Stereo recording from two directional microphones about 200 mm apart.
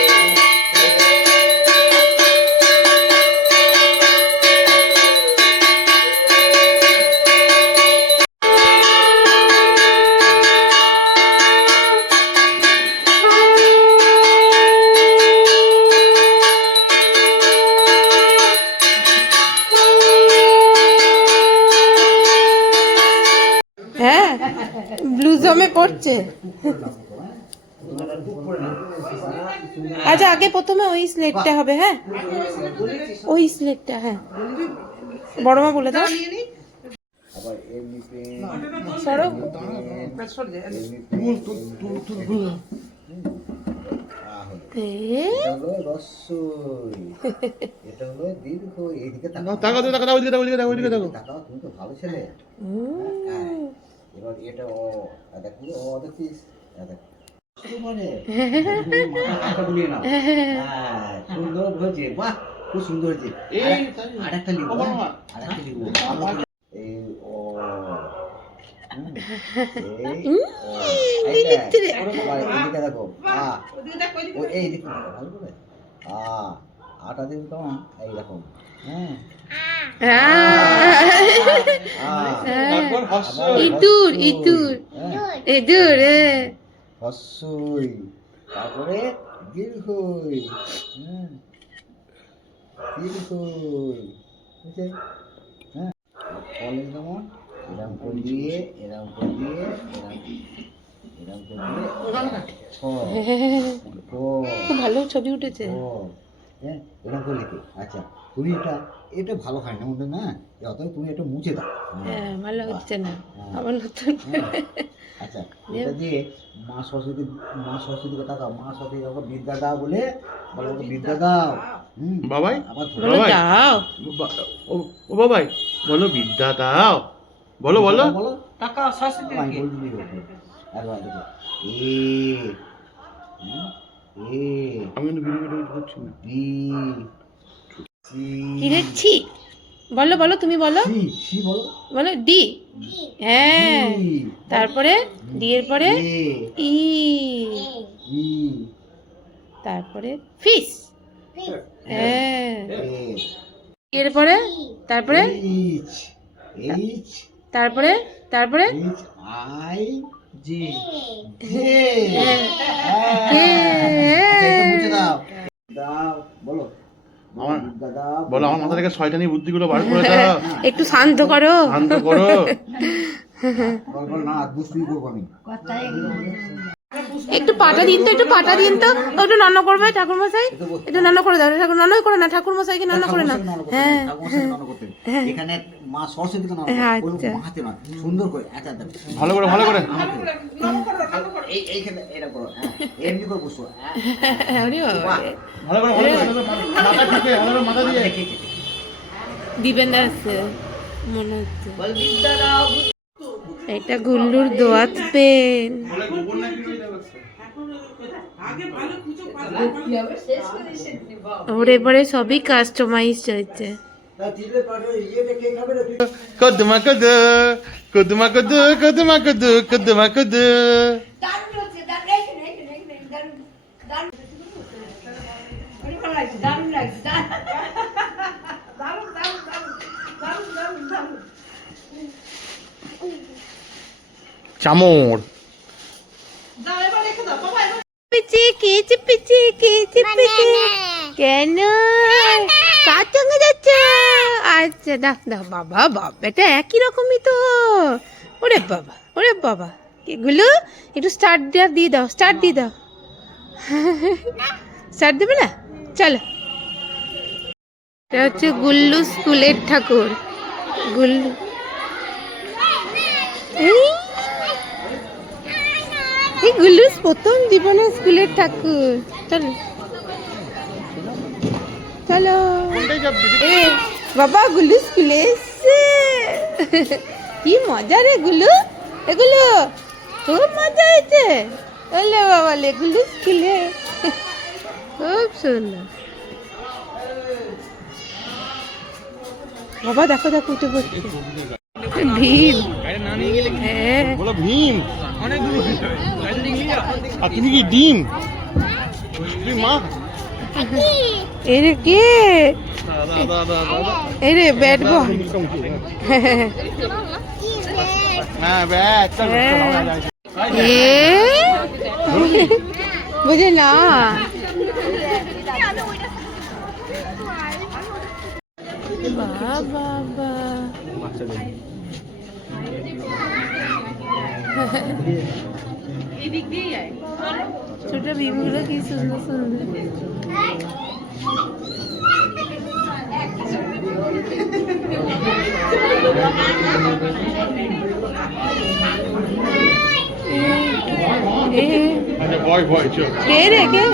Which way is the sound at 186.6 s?
10° left (ahead or behind).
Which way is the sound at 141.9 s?
20° right (ahead or behind).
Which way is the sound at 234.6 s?
20° right (ahead or behind).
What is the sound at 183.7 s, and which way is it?
Speech, 20° left (ahead or behind).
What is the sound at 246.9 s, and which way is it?
A woman's voice, 10° right (ahead or behind).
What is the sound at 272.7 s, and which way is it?
Speech, centre (ahead or behind).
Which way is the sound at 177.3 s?
20° left (ahead or behind).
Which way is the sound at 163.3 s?
15° right (ahead or behind).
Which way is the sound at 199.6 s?
35° left (ahead or behind).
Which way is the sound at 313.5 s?
20° right (ahead or behind).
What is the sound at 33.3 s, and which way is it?
A woman's voice, 20° right (ahead or behind).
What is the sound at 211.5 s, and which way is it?
Speech, 5° left (ahead or behind).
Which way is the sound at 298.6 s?
30° left (ahead or behind).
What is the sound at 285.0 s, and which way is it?
Speech, centre (ahead or behind).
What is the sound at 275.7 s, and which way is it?
Baby cry, centre (ahead or behind).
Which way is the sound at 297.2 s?
35° right (ahead or behind).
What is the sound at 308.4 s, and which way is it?
Speech, 25° right (ahead or behind).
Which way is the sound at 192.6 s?
25° left (ahead or behind).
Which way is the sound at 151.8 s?
15° right (ahead or behind).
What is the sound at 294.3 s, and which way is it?
Speech, 30° right (ahead or behind).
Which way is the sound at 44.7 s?
15° right (ahead or behind).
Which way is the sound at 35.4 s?
10° right (ahead or behind).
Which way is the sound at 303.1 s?
65° right (ahead or behind).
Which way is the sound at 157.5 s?
15° right (ahead or behind).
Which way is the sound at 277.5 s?
10° right (ahead or behind).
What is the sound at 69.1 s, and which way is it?
Speech, 15° right (ahead or behind).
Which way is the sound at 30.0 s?
15° right (ahead or behind).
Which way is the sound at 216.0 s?
10° right (ahead or behind).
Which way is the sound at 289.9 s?
15° right (ahead or behind).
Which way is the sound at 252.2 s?
5° right (ahead or behind).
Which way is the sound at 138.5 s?
15° right (ahead or behind).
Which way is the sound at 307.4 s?
30° left (ahead or behind).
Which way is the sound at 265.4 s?
Centre (ahead or behind).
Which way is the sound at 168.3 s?
Centre (ahead or behind).